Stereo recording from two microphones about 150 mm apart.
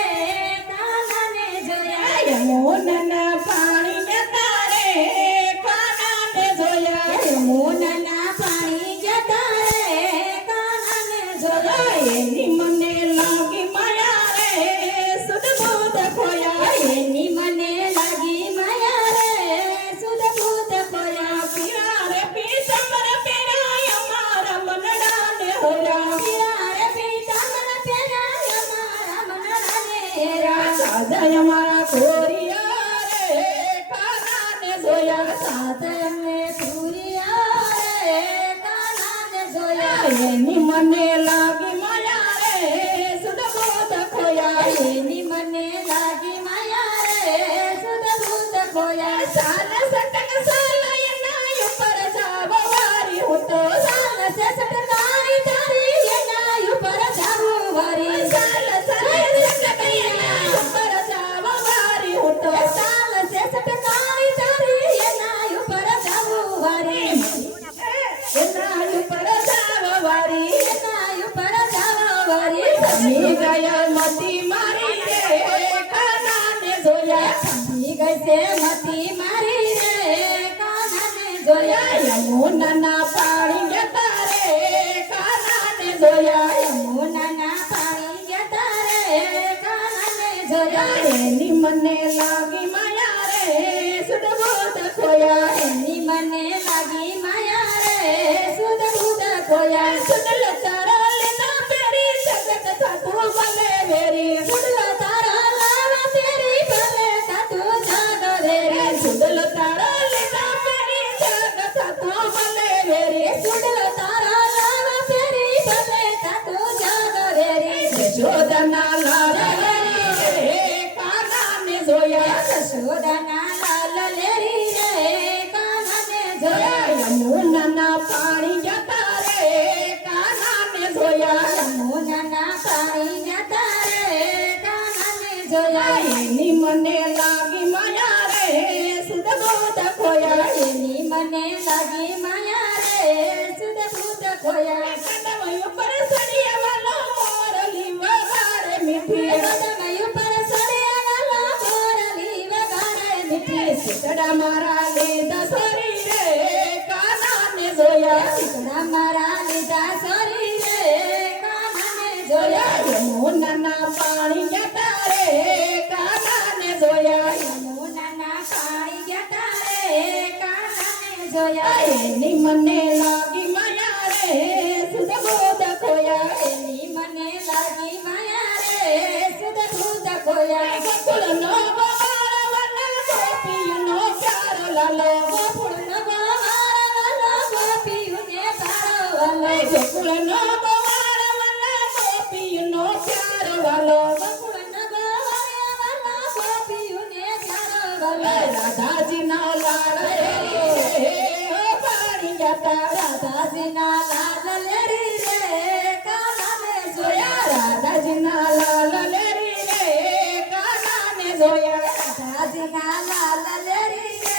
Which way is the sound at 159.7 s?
30° right (ahead or behind).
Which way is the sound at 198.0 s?
30° right (ahead or behind).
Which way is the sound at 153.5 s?
30° right (ahead or behind).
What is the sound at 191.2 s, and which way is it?
Music, 30° right (ahead or behind).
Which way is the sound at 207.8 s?
35° right (ahead or behind).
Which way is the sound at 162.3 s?
35° right (ahead or behind).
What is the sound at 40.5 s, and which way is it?
Music, 30° right (ahead or behind).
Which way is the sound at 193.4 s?
35° right (ahead or behind).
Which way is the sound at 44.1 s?
35° right (ahead or behind).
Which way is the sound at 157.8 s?
35° right (ahead or behind).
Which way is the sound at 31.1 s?
40° right (ahead or behind).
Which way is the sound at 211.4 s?
35° right (ahead or behind).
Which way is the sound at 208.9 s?
35° right (ahead or behind).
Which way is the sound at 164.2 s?
35° right (ahead or behind).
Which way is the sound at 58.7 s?
30° right (ahead or behind).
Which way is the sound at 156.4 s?
35° right (ahead or behind).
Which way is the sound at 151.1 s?
30° right (ahead or behind).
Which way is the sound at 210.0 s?
35° right (ahead or behind).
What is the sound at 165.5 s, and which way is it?
Music, 35° right (ahead or behind).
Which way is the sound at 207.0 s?
35° right (ahead or behind).